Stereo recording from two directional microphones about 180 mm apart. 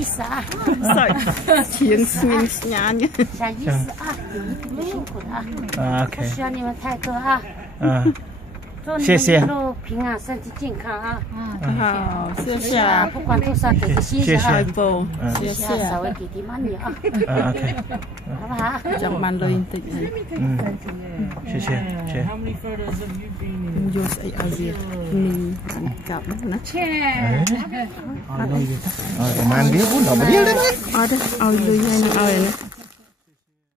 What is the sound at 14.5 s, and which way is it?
Speech, 45° left (ahead or behind).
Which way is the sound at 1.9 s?
45° left (ahead or behind).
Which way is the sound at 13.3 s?
10° right (ahead or behind).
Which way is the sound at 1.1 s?
55° right (ahead or behind).